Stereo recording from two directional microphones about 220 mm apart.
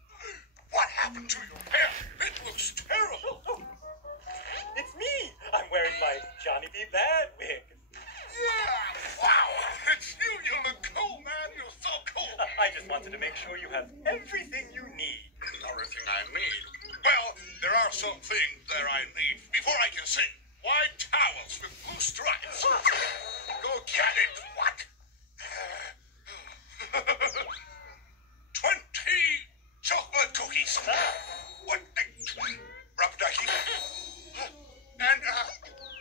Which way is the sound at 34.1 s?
50° left (ahead or behind).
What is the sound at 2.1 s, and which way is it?
Giggle, 50° left (ahead or behind).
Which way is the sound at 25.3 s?
50° left (ahead or behind).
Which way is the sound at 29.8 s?
50° left (ahead or behind).